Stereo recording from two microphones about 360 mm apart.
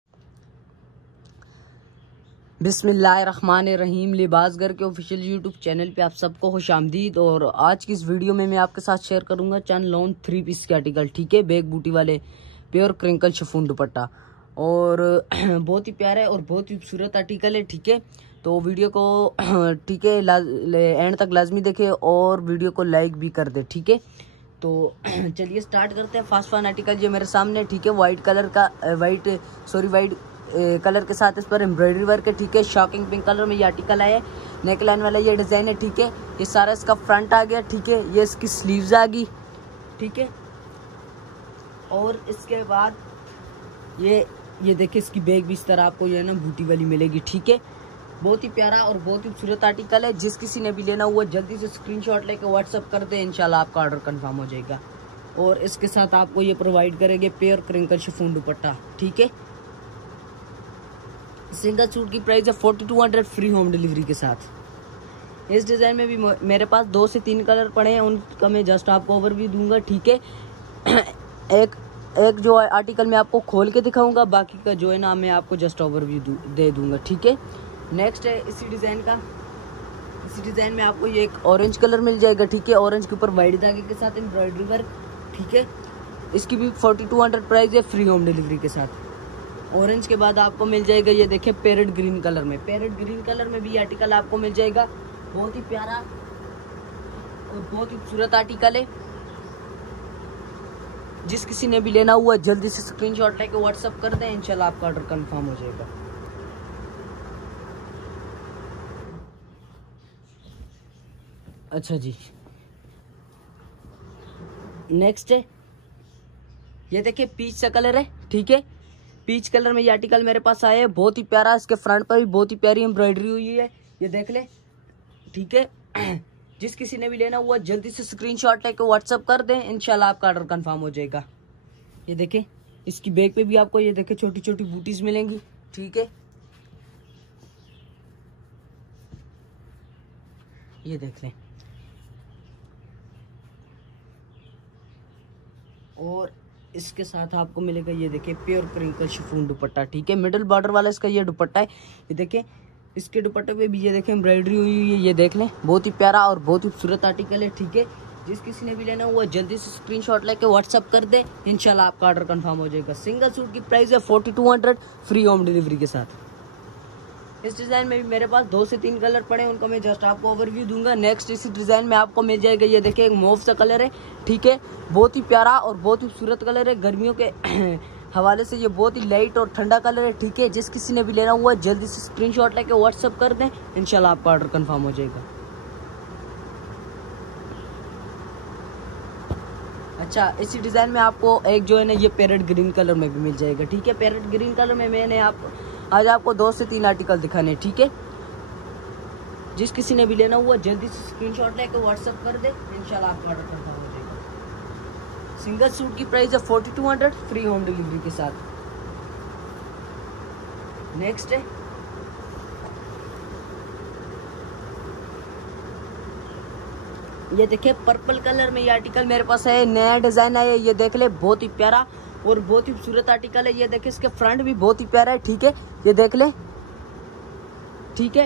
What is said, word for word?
बिस्मिल्लाहिर्रहमानिर्रहीम। लिबासगर के official YouTube channel पे आप सबको खुशामदीद। और आज की इस वीडियो में मैं आपके साथ शेयर करूंगा चंद लॉन थ्री पीस के आर्टिकल, ठीक है, बैक बूटी वाले प्योर क्रिंकल शिफॉन दुपट्टा, और बहुत ही प्यारा है और बहुत ही खूबसूरत आर्टिकल है, ठीक है। तो वीडियो को ठीक है एंड तक लाजमी देखें और वीडियो को लाइक भी कर दे, ठीक है। तो चलिए स्टार्ट करते हैं। फर्स्ट वन आर्टिकल जो मेरे सामने, ठीक है, वाइट कलर का वाइट सॉरी वाइट कलर के साथ इस पर एम्ब्रॉयडरी वर्क है, ठीक है। शॉकिंग पिंक कलर में ये आर्टिकल आया है, नेक लाइन वाला ये डिज़ाइन है, ठीक है। ये सारा इसका फ्रंट आ गया, ठीक है। ये इसकी स्लीव्स आ गई, ठीक है। और इसके बाद ये ये देखिए इसकी बैग भी इस तरह आपको जो है ना बूटी वाली मिलेगी, ठीक है। बहुत ही प्यारा और बहुत ही खूबसूरत आर्टिकल है। जिस किसी ने भी लेना हुआ जल्दी से स्क्रीनशॉट लेके व्हाट्सअप कर दे, इंशाल्लाह आपका ऑर्डर कंफर्म हो जाएगा। और इसके साथ आपको ये प्रोवाइड करेंगे प्योर क्रिंकल शिफॉन दुपट्टा, ठीक है। सिंगल सूट की प्राइस है forty two hundred free home delivery के साथ। इस डिज़ाइन में भी मेरे पास दो से तीन कलर पड़े हैं, उनका मैं जस्ट आपको ओवरव्यू दूंगा, ठीक है। एक एक जो आर्टिकल मैं आपको खोल के दिखाऊंगा, बाकी का जो है ना मैं आपको जस्ट ओवरव्यू दू, दे दूंगा, ठीक है। नेक्स्ट है इसी डिज़ाइन का, इसी डिज़ाइन में आपको ये एक ऑरेंज कलर मिल जाएगा, ठीक है। ऑरेंज के ऊपर वाइट धागे के साथ एम्ब्रॉयडरी वर्क, ठीक है। इसकी भी फोर्टी टू हंड्रेड प्राइस है फ्री होम डिलीवरी के साथ। ऑरेंज के बाद आपको मिल जाएगा ये देखिए पैरेट ग्रीन कलर में, पैरेट ग्रीन कलर में भी आर्टिकल आपको मिल जाएगा। बहुत ही प्यारा और बहुत ही खूबसूरत आर्टिकल है। जिस किसी ने भी लेना हुआ जल्दी से स्क्रीनशॉट लेके व्हाट्सअप कर दें, इंशाल्लाह आपका ऑर्डर कंफर्म हो जाएगा। अच्छा जी, नेक्स्ट है ये देखिए पीच सा कलर है, ठीक है। पीच कलर में ये आर्टिकल मेरे पास आया है, बहुत ही प्यारा। इसके फ्रंट पर भी बहुत ही प्यारी एम्ब्रॉयडरी हुई है, ये देख ले, ठीक है। जिस किसी ने भी लेना हुआ जल्दी से स्क्रीनशॉट लेके व्हाट्सअप कर दें, इंशाल्लाह आपका ऑर्डर कंफर्म हो जाएगा। ये देखें इसकी बैक पे भी आपको ये देखें छोटी छोटी बूटीज मिलेंगी, ठीक है। ये देख लें। और इसके साथ आपको मिलेगा ये देखिए प्योर क्रिंकल शिफॉन दुपट्टा, ठीक है। मिडल बॉर्डर वाला इसका ये दुपट्टा है, ये देखिए इसके दुपट्टे पे भी ये देखें एम्ब्रॉयडरी हुई हुई है, ये देख लें। बहुत ही प्यारा और बहुत ही खूबसूरत आर्टिकल है, ठीक है। जिस किसी ने भी लेना हुआ जल्दी से स्क्रीनशॉट लेके व्हाट्सअप कर दे, इंशाल्लाह आपका ऑर्डर कंफर्म हो जाएगा। सिंगल सूट की प्राइस है forty two hundred free home delivery के साथ। इस डिज़ाइन में भी मेरे पास दो से तीन कलर पड़े हैं, उनको मैं जस्ट आपको ओवरव्यू दूंगा। नेक्स्ट इसी डिज़ाइन में आपको मिल जाएगा ये देखिए एक मोव सा कलर है, ठीक है। बहुत ही प्यारा और बहुत ही खूबसूरत कलर है। गर्मियों के हवाले से ये बहुत ही लाइट और ठंडा कलर है, ठीक है। जिस किसी ने भी लेना हुआ जल्दी से स्क्रीनशॉट लेके व्हाट्सअप कर दें, इंशाल्लाह आपका ऑर्डर कंफर्म हो जाएगा। अच्छा, इसी डिज़ाइन में आपको एक जो है ना ये पैरेट ग्रीन कलर में भी मिल जाएगा, ठीक है। पैरेट ग्रीन कलर में मैंने आप आज आपको दो से तीन आर्टिकल दिखाने, ठीक है। जिस किसी ने भी लेना हुआ जल्दी से स्क्रीनशॉट लेके व्हाट्सअप कर दे, इंशाल्लाह आपका ऑर्डर कंफर्म हो जाएगा। सिंगल सूट की प्राइस है forty two hundred free home delivery के साथ। नेक्स्ट है ये देखिए पर्पल कलर में ये आर्टिकल मेरे पास है, नया डिजाइन है, ये देख ले। बहुत ही प्यारा और बहुत ही खूबसूरत आर्टिकल है। ये देखिए इसके फ्रंट भी बहुत ही प्यारा है, ठीक है। ये देख ले, ठीक है।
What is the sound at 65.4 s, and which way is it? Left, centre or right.
Speech, centre.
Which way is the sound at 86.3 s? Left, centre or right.
Centre.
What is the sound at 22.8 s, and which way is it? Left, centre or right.
Speech, centre.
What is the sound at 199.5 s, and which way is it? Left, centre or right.
Speech, centre.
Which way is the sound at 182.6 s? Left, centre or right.
Centre.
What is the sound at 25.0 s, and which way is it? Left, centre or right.
Speech, centre.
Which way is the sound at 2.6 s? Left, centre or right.
Centre.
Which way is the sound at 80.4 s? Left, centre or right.
Right.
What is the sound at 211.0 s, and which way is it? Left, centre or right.
Speech, centre.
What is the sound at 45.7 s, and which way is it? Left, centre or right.
Speech, right.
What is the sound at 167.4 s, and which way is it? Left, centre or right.
A man's voice, centre.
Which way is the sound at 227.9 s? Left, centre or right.
Centre.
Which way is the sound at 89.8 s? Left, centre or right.
Right.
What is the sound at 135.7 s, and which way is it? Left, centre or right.
Speech, centre.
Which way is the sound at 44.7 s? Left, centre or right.
Centre.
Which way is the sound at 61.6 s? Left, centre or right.
Right.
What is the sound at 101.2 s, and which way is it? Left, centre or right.
Speech, centre.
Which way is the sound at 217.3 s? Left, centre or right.
Centre.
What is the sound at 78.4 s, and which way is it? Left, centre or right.
Speech, centre.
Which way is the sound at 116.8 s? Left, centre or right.
Centre.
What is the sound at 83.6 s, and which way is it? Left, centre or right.
Speech, right.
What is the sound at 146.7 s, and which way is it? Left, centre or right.
Speech, centre.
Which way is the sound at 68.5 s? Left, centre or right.
Centre.